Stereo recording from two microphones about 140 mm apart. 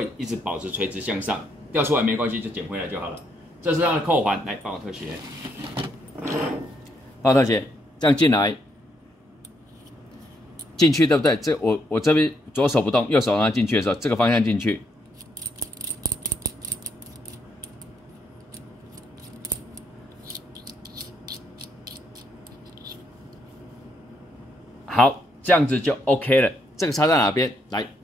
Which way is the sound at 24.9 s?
5° left (ahead or behind).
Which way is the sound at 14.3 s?
15° left (ahead or behind).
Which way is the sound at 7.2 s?
25° left (ahead or behind).